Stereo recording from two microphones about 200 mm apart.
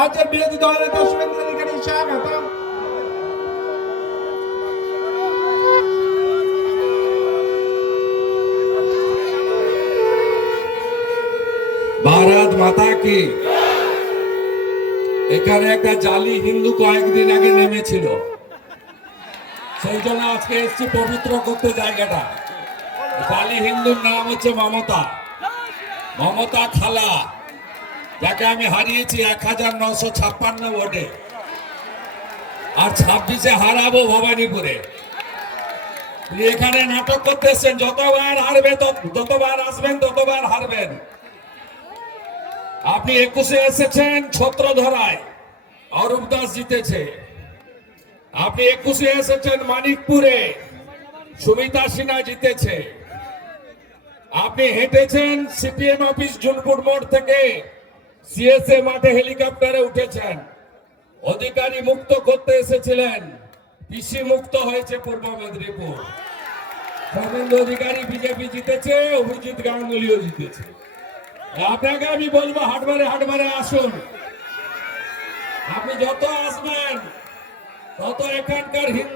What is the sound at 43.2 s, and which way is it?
A man's voice, 55° right (ahead or behind).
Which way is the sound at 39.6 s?
55° right (ahead or behind).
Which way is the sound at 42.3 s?
60° left (ahead or behind).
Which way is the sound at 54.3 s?
55° right (ahead or behind).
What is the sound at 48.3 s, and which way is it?
A man's voice, 55° right (ahead or behind).